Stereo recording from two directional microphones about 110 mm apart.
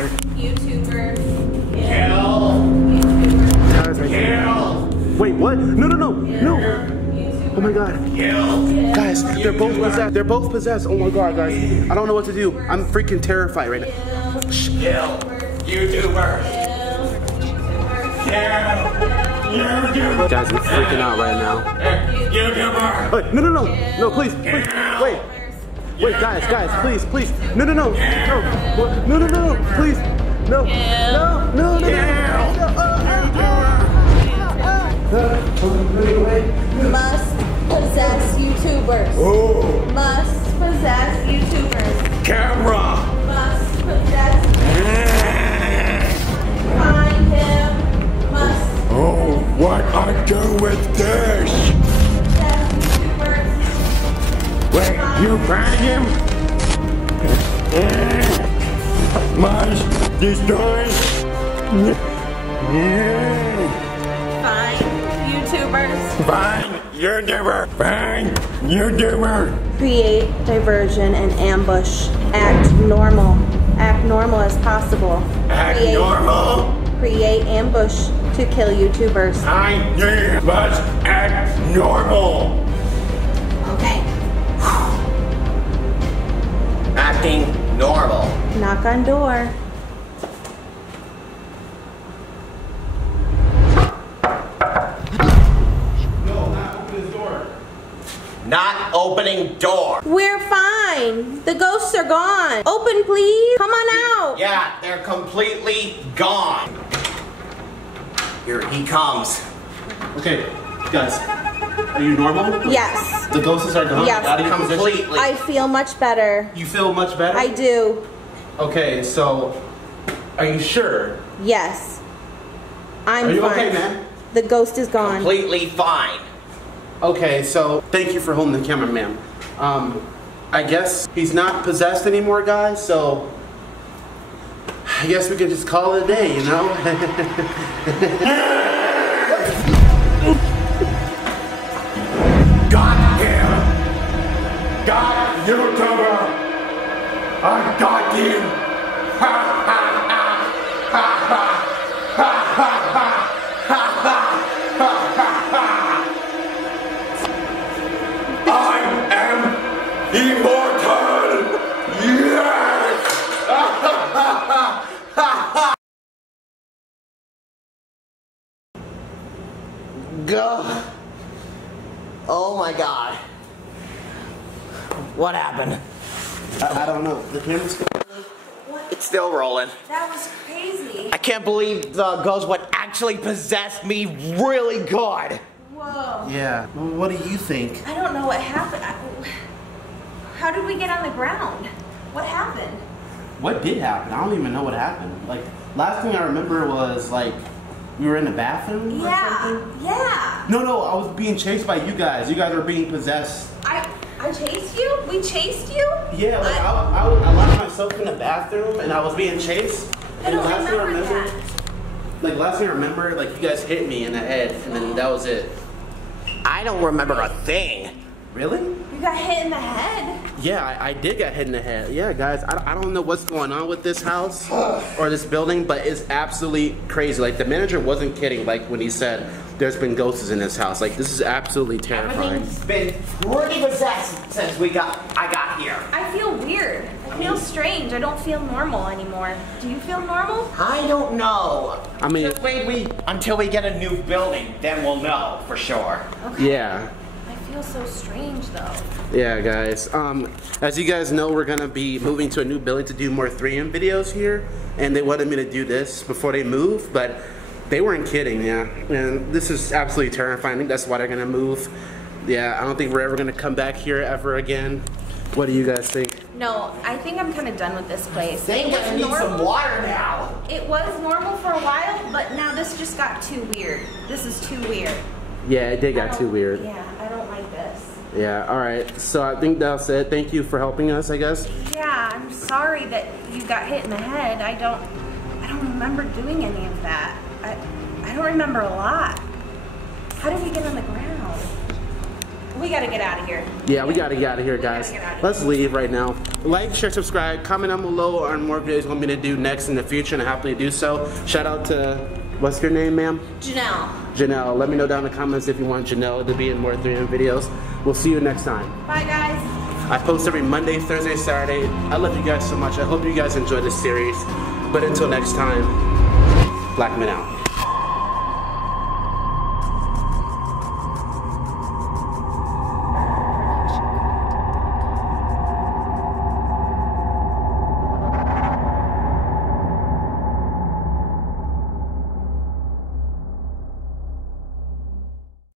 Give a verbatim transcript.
YouTuber. Kill. YouTuber. Kill. Wait, what? No, no, no, Kill. no. YouTuber. Oh my God. Kill. Guys, they're both possessed. They're both possessed. Oh my God, guys. I don't know what to do. I'm freaking terrified right now. Kill. YouTuber. Kill. Guys, I'm freaking out right now. YouTuber. Wait, no, no, no. No, please, please. Wait. Wait, guys, guys, please, please. No, no, no. No, no, no, no, please. No, no, no, no, no. Must possess YouTubers. Oh. Must possess YouTubers. Camera. Must possess. Find him. Must. Oh, what I do with this? Possess YouTubers. Wait, you find him? Must destroy. Find YouTubers. Find YouTuber. Find YouTuber. Create diversion and ambush. Act normal. Act normal as possible. Act create, normal. Create ambush to kill YouTubers. I must act normal. Okay. Acting normal. Knock on door. Not opening door. We're fine. The ghosts are gone. Open, please. Come on out. Yeah, they're completely gone. Here he comes. Okay, guys. Are you normal? Yes. The ghosts are gone? Yes. Out of completely. I feel much better. You feel much better? I do. Okay, so are you sure? Yes. I'm Are you fine. okay, man? The ghost is gone. Completely fine. Okay, so thank you for holding the camera, ma'am. Um, I guess he's not possessed anymore, guys, so I guess we could just call it a day, you know? Got him! Got YouTuber! I got him! Ha ha ha! Ha ha! Ha ha ha! Immortal! Yes! Go. Oh my god. What happened? I, I don't know. The camera's still rolling? It's still rolling. That was crazy. I can't believe the ghost would actually possess me really good. Whoa. Yeah. Well, what do you think? I don't know what happened. I, how did we get on the ground? What happened? What did happen? I don't even know what happened. Like, last thing I remember was, like, we were in the bathroom yeah, or something? Yeah. No, no, I was being chased by you guys. You guys were being possessed. I I chased you? We chased you? Yeah, like I, I, I, I locked myself in the bathroom and I was being chased. I and don't last remember, thing I remember that. Like, last thing I remember, like, you guys hit me in the head and then that was it. I don't remember a thing. Really? You got hit in the head? Yeah, I, I did get hit in the head. Yeah, guys, I, I don't know what's going on with this house or this building, but it's absolutely crazy. Like, the manager wasn't kidding, like, when he said there's been ghosts in this house. Like, this is absolutely terrifying. Everything's been pretty possessed since we got, I got here. I feel weird. I feel strange. I don't feel normal anymore. Do you feel normal? I don't know. I mean, just wait we, until we get a new building, then we'll know for sure. Okay. Yeah. I feel so strange though. Yeah, guys. Um, as you guys know, we're gonna be moving to a new building to do more three M videos here, and they wanted me to do this before they move, but they weren't kidding. Yeah, and this is absolutely terrifying. I think that's why they're gonna move. Yeah, I don't think we're ever gonna come back here ever again. What do you guys think? No, I think I'm kind of done with this place. I think I need some water now. It was normal for a while, but now this just got too weird. This is too weird. Yeah, it did got too weird. Yeah, I don't like this. Yeah, alright. So I think that's it. Thank you for helping us, I guess. Yeah, I'm sorry that you got hit in the head. I don't I don't remember doing any of that. I I don't remember a lot. How did we get on the ground? We gotta get out of here. Yeah, we gotta get out of here, guys. Let's leave right now. Like, share, subscribe, comment down below on more videos you want me to do next in the future, and I happily do so. Shout out to, what's your name, ma'am? Janelle. Janelle. Let me know down in the comments if you want Janelle to be in more three M videos. We'll see you next time. Bye, guys. I post every Monday, Thursday, Saturday. I love you guys so much. I hope you guys enjoy this series. But until next time, Black Men out.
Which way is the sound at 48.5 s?
5° right (ahead or behind).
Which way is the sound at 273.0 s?
20° right (ahead or behind).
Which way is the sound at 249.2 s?
5° left (ahead or behind).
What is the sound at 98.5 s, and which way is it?
A man's voice, 5° left (ahead or behind).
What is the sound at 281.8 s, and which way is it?
A woman's voice, 5° right (ahead or behind).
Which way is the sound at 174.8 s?
40° left (ahead or behind).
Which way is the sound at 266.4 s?
Centre (ahead or behind).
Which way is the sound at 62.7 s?
Centre (ahead or behind).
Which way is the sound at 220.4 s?
25° right (ahead or behind).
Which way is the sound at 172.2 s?
35° left (ahead or behind).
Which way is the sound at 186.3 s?
15° right (ahead or behind).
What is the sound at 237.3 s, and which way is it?
Speech, 5° right (ahead or behind).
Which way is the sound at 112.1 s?
Centre (ahead or behind).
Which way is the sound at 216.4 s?
20° right (ahead or behind).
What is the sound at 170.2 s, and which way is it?
A man's voice, 40° left (ahead or behind).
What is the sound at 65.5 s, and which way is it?
A woman's voice, centre (ahead or behind).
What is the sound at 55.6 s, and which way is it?
Speech, 10° left (ahead or behind).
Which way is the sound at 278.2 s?
25° left (ahead or behind).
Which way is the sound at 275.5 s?
15° left (ahead or behind).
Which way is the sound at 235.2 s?
20° left (ahead or behind).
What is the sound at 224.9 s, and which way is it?
Speech, centre (ahead or behind).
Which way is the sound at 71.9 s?
Centre (ahead or behind).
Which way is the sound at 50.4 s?
Centre (ahead or behind).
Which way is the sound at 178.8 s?
15° right (ahead or behind).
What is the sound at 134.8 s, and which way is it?
A man's voice, 5° right (ahead or behind).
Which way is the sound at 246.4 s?
10° left (ahead or behind).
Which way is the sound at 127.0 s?
5° right (ahead or behind).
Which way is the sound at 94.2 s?
5° right (ahead or behind).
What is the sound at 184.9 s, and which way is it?
A woman's voice, 15° left (ahead or behind).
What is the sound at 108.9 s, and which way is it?
A man's voice, 15° left (ahead or behind).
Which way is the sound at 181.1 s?
5° left (ahead or behind).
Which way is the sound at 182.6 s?
10° right (ahead or behind).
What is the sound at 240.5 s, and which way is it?
Speech, 25° left (ahead or behind).